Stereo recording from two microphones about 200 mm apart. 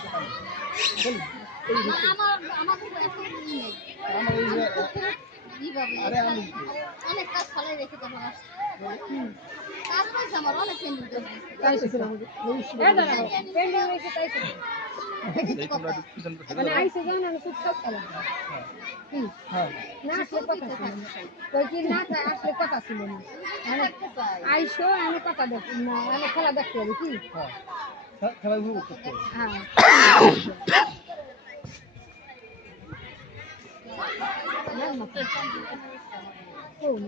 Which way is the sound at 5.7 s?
50° left (ahead or behind).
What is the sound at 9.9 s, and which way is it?
A child's voice, 45° left (ahead or behind).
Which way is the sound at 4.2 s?
50° left (ahead or behind).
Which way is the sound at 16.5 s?
50° left (ahead or behind).